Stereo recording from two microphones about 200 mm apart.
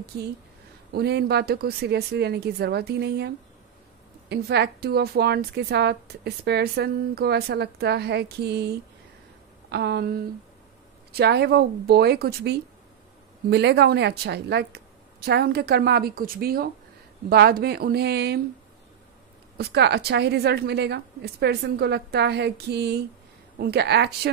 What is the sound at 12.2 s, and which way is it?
A woman's voice, 50° right (ahead or behind).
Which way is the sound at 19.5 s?
55° right (ahead or behind).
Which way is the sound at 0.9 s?
50° right (ahead or behind).